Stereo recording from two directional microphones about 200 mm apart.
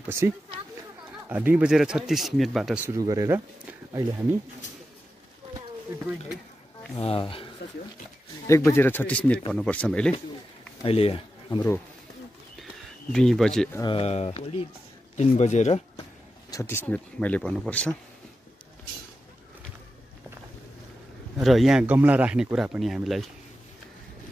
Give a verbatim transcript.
पछि दुई बजेर छत्तीस मिनटबाट सुरु गरेर अहिले हामी एक बजेर छत्तीस मिनट पर्नुपर्छ मैले अहिले हाम्रो दुई बजे तीन बजेर छत्तीस मिनट मैले भन्नुपर्छ र यहाँ गमला राख्ने कुरा पनि हामीलाई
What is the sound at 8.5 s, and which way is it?
Speech, 15° left (ahead or behind).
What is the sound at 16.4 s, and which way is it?
Speech, 15° left (ahead or behind).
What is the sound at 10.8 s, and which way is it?
Speech, 30° left (ahead or behind).